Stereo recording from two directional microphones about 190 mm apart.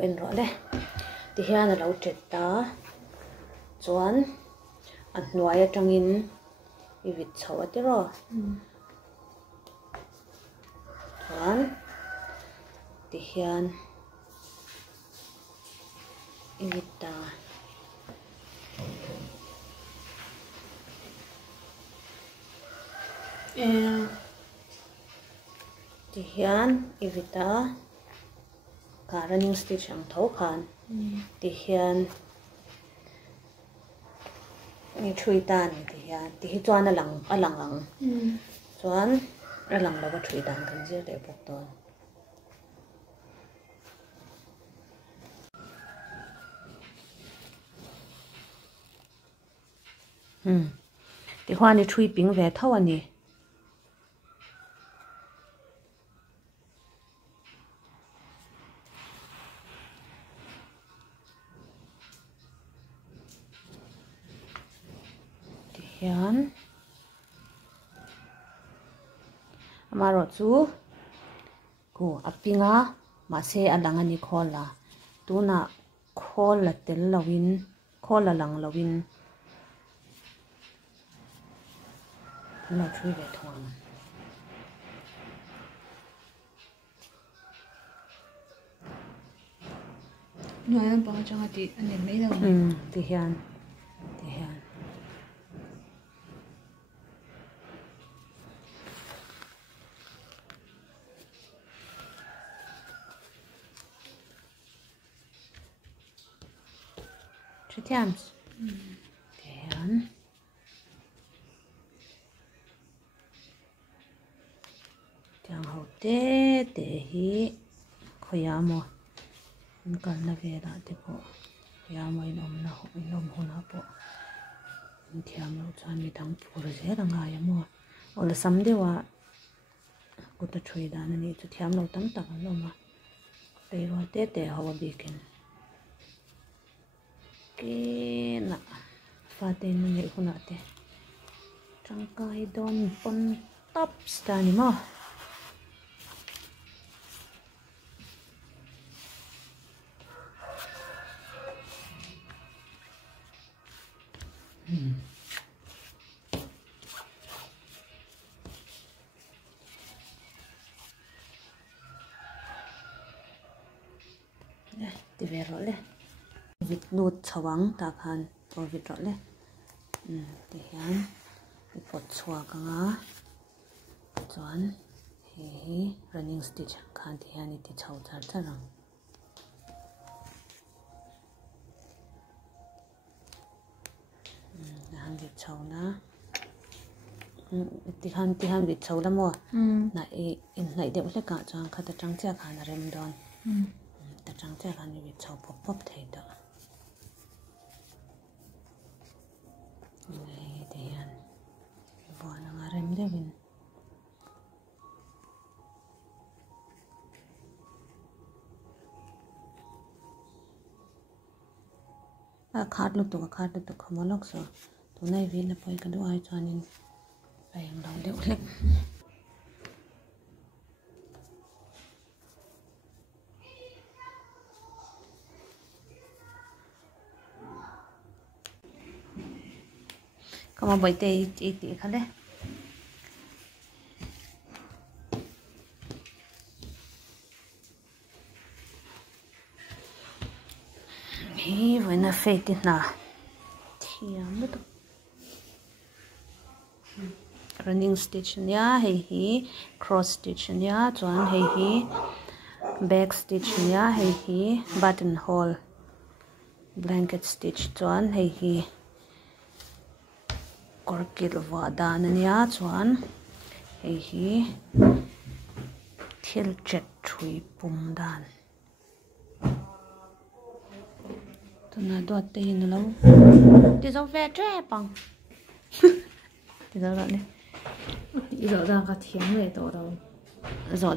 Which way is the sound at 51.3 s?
10° right (ahead or behind).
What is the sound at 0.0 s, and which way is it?
A woman's voice, 5° left (ahead or behind).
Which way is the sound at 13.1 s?
5° left (ahead or behind).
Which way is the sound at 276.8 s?
Centre (ahead or behind).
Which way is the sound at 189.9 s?
25° left (ahead or behind).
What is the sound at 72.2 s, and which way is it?
A woman's voice, 20° right (ahead or behind).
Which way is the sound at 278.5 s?
50° left (ahead or behind).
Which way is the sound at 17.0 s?
5° left (ahead or behind).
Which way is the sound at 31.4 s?
5° left (ahead or behind).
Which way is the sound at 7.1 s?
5° left (ahead or behind).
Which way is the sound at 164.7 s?
10° left (ahead or behind).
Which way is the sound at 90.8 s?
25° right (ahead or behind).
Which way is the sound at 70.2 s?
20° right (ahead or behind).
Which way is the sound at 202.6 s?
5° right (ahead or behind).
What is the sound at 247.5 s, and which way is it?
Speech, 5° right (ahead or behind).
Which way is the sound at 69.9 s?
10° right (ahead or behind).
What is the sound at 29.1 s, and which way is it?
Speech, 10° left (ahead or behind).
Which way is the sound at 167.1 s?
5° right (ahead or behind).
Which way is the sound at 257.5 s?
5° right (ahead or behind).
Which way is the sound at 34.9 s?
10° left (ahead or behind).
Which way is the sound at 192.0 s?
Centre (ahead or behind).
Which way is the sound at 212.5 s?
5° right (ahead or behind).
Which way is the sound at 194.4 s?
Centre (ahead or behind).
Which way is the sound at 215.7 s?
5° right (ahead or behind).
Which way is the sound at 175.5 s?
20° left (ahead or behind).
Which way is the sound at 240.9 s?
Centre (ahead or behind).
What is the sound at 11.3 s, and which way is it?
Speech, 10° left (ahead or behind).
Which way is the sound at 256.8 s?
5° right (ahead or behind).